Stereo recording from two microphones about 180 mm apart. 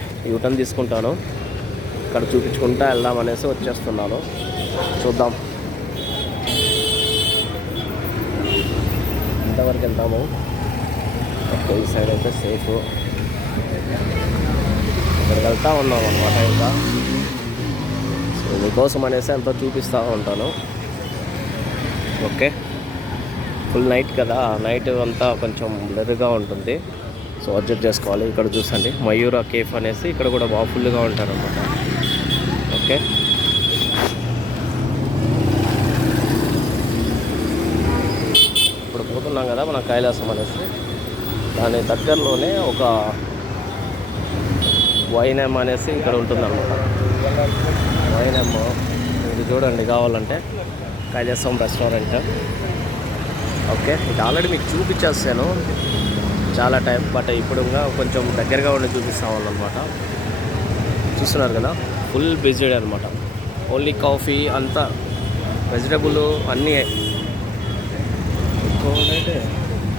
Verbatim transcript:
U turn తీసుకుంటాను, ఇక్కడ చూపించుకుంటా వెళ్దాం అనేసి వచ్చేస్తున్నాను. చూద్దాం ఎంతవరకు వెళ్తాము. ఓకే, ఈ సైడ్ అయితే సేఫ్. ఇక్కడికి వెళ్తూ ఉన్నాం అన్నమాట. ఇంకా సో మీకోసం అనేసి అంతా చూపిస్తూ ఉంటాను. ఓకే, ఫుల్ నైట్ కదా, నైట్ అంతా కొంచెం బ్లర్గా ఉంటుంది, సో అడ్జస్ట్ చేసుకోవాలి. ఇక్కడ చూసండి మయూర కేఫ్ అనేసి, ఇక్కడ కూడా బాగా ఫుల్గా ఉంటారన్నమాట. ఓకే, ఇప్పుడు పోతున్నాం కదా మన కైలాసం అనేసి, దాని దగ్గరలోనే ఒక వైనమ్ అనేసి ఇక్కడ ఉంటుందన్నమాట. వైనమ్ ఇది చూడండి కావాలంటే, కైలాసం రెస్టారెంట్. ఓకే, ఇది ఆల్రెడీ మీకు చూపించేస్తాను చాలా టైం, బట్ ఇప్పుడు కొంచెం దగ్గరగా ఉండి చూపిస్తామన్నమాట. చూస్తున్నారు కదా, ఫుల్ బిజీడ్ అనమాట. ఓన్లీ కాఫీ అంతా, వెజిటబుల్ అన్నీ ఎక్కువ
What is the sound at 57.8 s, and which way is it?
Speech, 10° left (ahead or behind).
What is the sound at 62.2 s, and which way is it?
Speech, 45° left (ahead or behind).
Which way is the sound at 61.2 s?
15° left (ahead or behind).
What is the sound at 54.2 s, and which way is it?
Speech, 15° left (ahead or behind).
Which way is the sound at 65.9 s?
15° left (ahead or behind).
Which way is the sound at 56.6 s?
20° left (ahead or behind).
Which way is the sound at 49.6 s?
30° left (ahead or behind).